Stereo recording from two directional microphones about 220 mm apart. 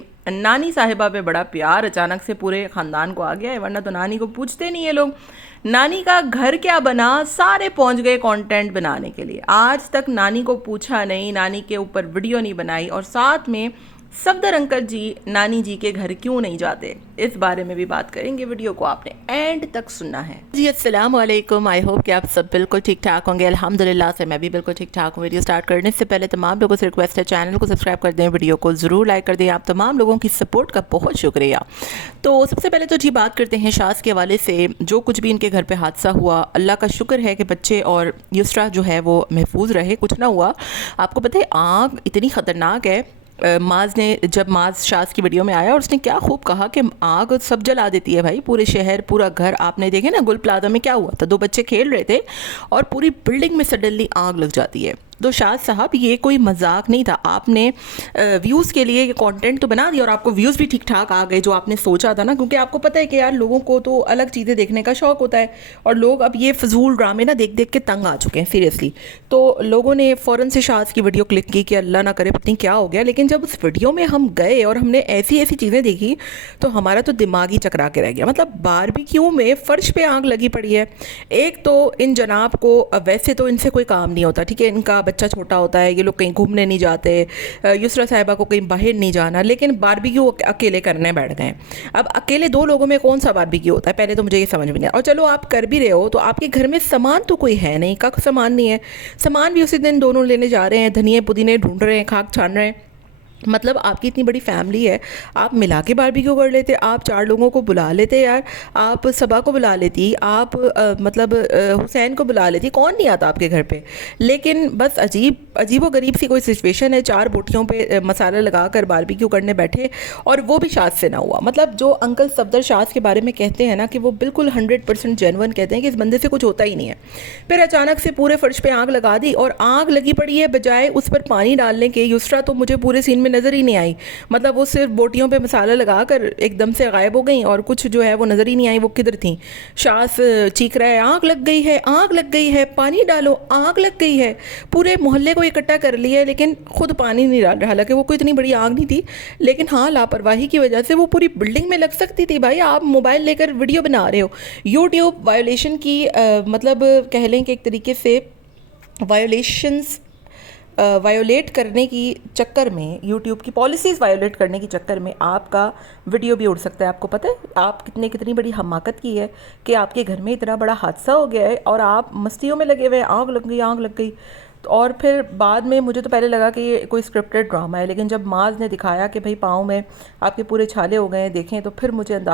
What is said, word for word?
नानी साहिबा पे बड़ा प्यार अचानक से पूरे ख़ानदान को आ गया है, वरना तो नानी को पूछते नहीं ये लोग। नानी का घर क्या बना, सारे पहुंच गए कंटेंट बनाने के लिए। आज तक नानी को पूछा नहीं, नानी के ऊपर वीडियो नहीं बनाई, और साथ में सफदर अंकल जी नानी जी के घर क्यों नहीं जाते, इस बारे में भी बात करेंगे। वीडियो को आपने एंड तक सुनना है जी। अस्सलाम वालेकुम, आई होप कि आप सब बिल्कुल ठीक ठाक होंगे। अल्हम्दुलिल्लाह से मैं भी बिल्कुल ठीक ठाक हूँ। वीडियो स्टार्ट करने से पहले तमाम लोगों से रिक्वेस्ट है, चैनल को सब्सक्राइब कर दें, वीडियो को ज़रूर लाइक कर दें। आप तमाम लोगों की सपोर्ट का बहुत शुक्रिया। तो सबसे पहले तो जी बात करते हैं शाज़ के हवाले से। जो कुछ भी इनके घर पर हादसा हुआ, अल्लाह का शुक्र है कि बच्चे और युसरा जो है वो महफूज रहे, कुछ ना हुआ। आपको पता है आग इतनी ख़तरनाक है, माज ने जब माज शाज़ की वीडियो में आया और उसने क्या खूब कहा कि आग सब जला देती है भाई, पूरे शहर पूरा घर। आपने देखे ना गुल प्लाजा में क्या हुआ था, दो बच्चे खेल रहे थे और पूरी बिल्डिंग में सडनली आग लग जाती है। तो शाज़ साहब ये कोई मजाक नहीं था, आपने व्यूज़ के लिए ये कंटेंट तो बना दिया और आपको व्यूज़ भी ठीक ठाक आ गए जो आपने सोचा था ना, क्योंकि आपको पता है कि यार लोगों को तो अलग चीज़ें देखने का शौक़ होता है और लोग अब ये फजूल ड्रामे ना देख देख के तंग आ चुके हैं सीरियसली। तो लोगों ने फ़ौरन से शाज़ की वीडियो क्लिक की कि अल्लाह ना करे पता नहीं क्या हो गया। लेकिन जब उस वीडियो में हम गए और हमने ऐसी ऐसी चीज़ें देखी तो हमारा तो दिमाग ही चकरा के रह गया। मतलब बारबेक्यू में फ़र्श पे आग लगी पड़ी है। एक तो इन जनाब को वैसे तो इनसे कोई काम नहीं होता, ठीक है, इनका बच्चा छोटा होता है, ये लोग कहीं घूमने नहीं जाते, युसरा साहिबा को कहीं बाहर नहीं जाना, लेकिन बारबेक्यू अकेले करने बैठ गए। अब अकेले दो लोगों में कौन सा बारबेक्यू होता है, पहले तो मुझे ये समझ में नहीं आया। और चलो आप कर भी रहे हो तो आपके घर में सामान तो कोई है नहीं, का सामान नहीं है, सामान भी उसी दिन दोनों लेने जा रहे हैं, धनिया पुदीने ढूंढ रहे हैं, खाक छान रहे हैं। मतलब आपकी इतनी बड़ी फैमिली है, आप मिला के बारबेक्यू कर लेते, आप चार लोगों को बुला लेते यार, आप सबा को बुला लेती, आप आ, मतलब हुसैन को बुला लेती, कौन नहीं आता आपके घर पे। लेकिन बस अजीब अजीब व गरीब सी कोई सिचुएशन है, चार बोटियों पे मसाला लगा कर बारबेक्यू करने बैठे और वो भी शाज़ से ना हुआ। मतलब जो अंकल सफदर शाज़ के बारे में कहते हैं ना कि वो बिल्कुल हंड्रेड परसेंट जेन्युइन कहते हैं कि इस बंदे से कुछ होता ही नहीं है। फिर अचानक से पूरे फर्श पर आग लगा दी और आग लगी पड़ी है, बजाय उस पर पानी डालने के युसरा तो मुझे पूरे सीन में नज़र ही नहीं आई। मतलब वो सिर्फ बोटियों पे मसाला लगाकर एकदम से गायब हो गई और कुछ जो है वो नज़र ही नहीं आई वो किधर थी। शाज़ चीख रहा है आग लग गई है, आग लग गई है, पानी डालो, आग लग गई है। पूरे मोहल्ले को इकट्ठा कर लिया है लेकिन खुद पानी नहीं डाल रहा। हालांकि वो कोई इतनी बड़ी आग नहीं थी, लेकिन हाँ लापरवाही की वजह से वो पूरी बिल्डिंग में लग सकती थी। भाई आप मोबाइल लेकर वीडियो बना रहे हो, यूट्यूब वायोलेशन की आ, मतलब कह लें कि एक तरीके से वायोलेशंस वायोलेट करने की चक्कर में, यूट्यूब की पॉलिसीज़ वायोलेट करने की चक्कर में आपका वीडियो भी उड़ सकता है। आपको पता है आप कितने कितनी बड़ी हमाकत की है कि आपके घर में इतना बड़ा हादसा हो गया है और आप मस्तियों में लगे हुए हैं, आग लग गई आग लग गई। और फिर बाद में मुझे तो पहले लगा कि ये कोई स्क्रिप्टेड ड्रामा है, लेकिन जब माज ने दिखाया कि भाई पाँव में आपके पूरे छाले हो गए हैं देखें, तो फिर मुझे अंदाज़ा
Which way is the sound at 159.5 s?
40° right (ahead or behind).